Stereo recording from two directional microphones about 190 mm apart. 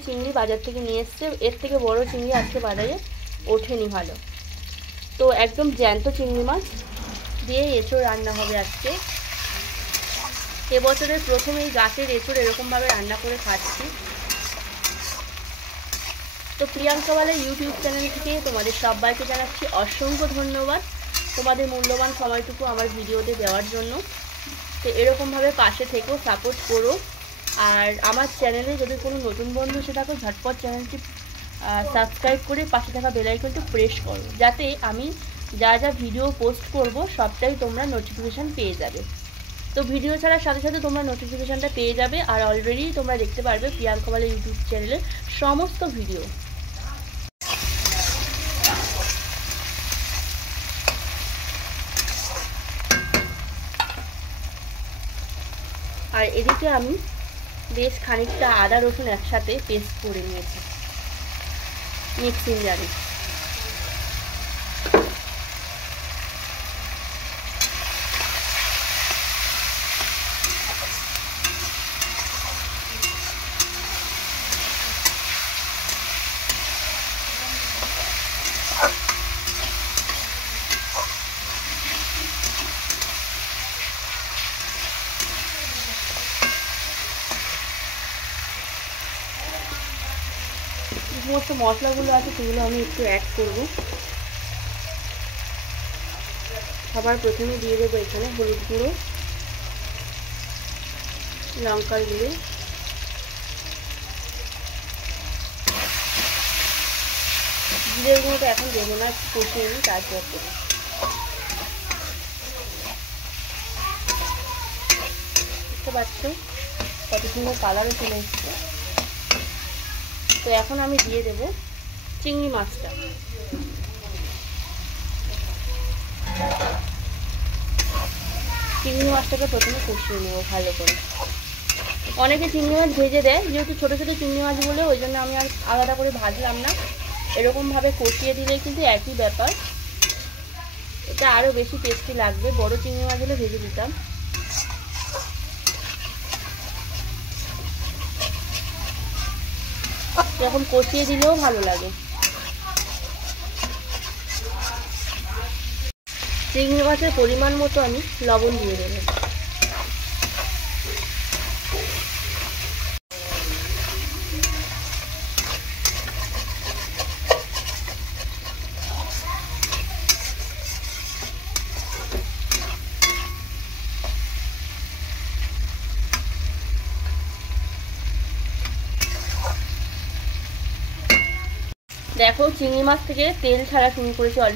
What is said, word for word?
চিংড়ি বাজার থেকে নিয়ে এসছে, এর থেকে বড় চিংড়ি আজকে বাজারে ওঠেনি ভালো। তো একদম জ্যান্ত চিংড়ি মাছ দিয়ে এঁচোড় রান্না হবে আজকে। এবছরের প্রথম এই গাছের এঁচোড় এরকমভাবে রান্না করে খাচ্ছি। তো প্রিয়াঙ্কা বালা ইউটিউব চ্যানেল থেকে তোমাদের সবাইকে জানাচ্ছি অসংখ্য ধন্যবাদ তোমাদের মূল্যবান সময়টুকু আমার ভিডিওতে দেওয়ার জন্য। তো এরকমভাবে পাশে থেকেও সাপোর্ট করো। আর আমার চ্যানেলে যদি কোনো নতুন বন্ধু এসে থাকো, ঝটপট চ্যানেলটি সাবস্ক্রাইব করে পাশে থাকা বেল আইকনটি প্রেস করো, যাতে আমি যা যা ভিডিও পোস্ট করব সবটাই তোমরা নোটিফিকেশান পেয়ে যাবে। তো ভিডিও ছাড়ার সাথে সাথে তোমরা নোটিফিকেশানটা পেয়ে যাবে। আর অলরেডি তোমরা দেখতে পারবে প্রিয়াঙ্কা বালা ইউটিউব চ্যানেলের সমস্ত ভিডিও। আর এদিকে আমি বেশ খানিকটা আদা রসুন একসাথে পেস্ট করে নিয়েছি মিক্সিং জারে। সমস্ত মশলাগুলো আছে সেগুলো আমি একটু অ্যাড করব। সবার প্রথমে দিয়ে দেবো এখানে হলুদ গুঁড়ো, লঙ্কার গুঁড়ো, জিরের গুঁড়োটা এখন দেবো না, কষিয়ে নিই তারপর দেবো। বুঝতে পারছো কত সুন্দর কালারও চলে এসছে। তো এখন আমি দিয়ে দেব চিংড়ি মাছটা। চিংড়ি মাছটাকে প্রথমে কষিয়ে নেব ভালো করে। অনেকে চিংড়ি মাছ ভেজে দেয়, যেহেতু ছোটো ছোটো চিংড়ি মাছ বলে ওই জন্য আমি আর আলাদা করে ভাজলাম না। এরকমভাবে কষিয়ে দিলে কিন্তু একই ব্যাপার, এটা আরও বেশি টেস্টি লাগবে। বড় চিংড়ি মাছ হলে ভেজে দিতাম। এরকম কষিয়ে দিলেও ভালো লাগে। চিংড়ি মাছের পরিমাণ মতো আমি লবণ দিয়ে দেব। দেখো চিংড়ি মাছ থেকে তেল ছাড়া শুরু করেছে।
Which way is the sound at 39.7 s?
30° right (ahead or behind).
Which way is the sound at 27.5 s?
35° right (ahead or behind).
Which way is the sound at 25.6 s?
35° right (ahead or behind).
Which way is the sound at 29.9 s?
30° right (ahead or behind).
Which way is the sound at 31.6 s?
35° right (ahead or behind).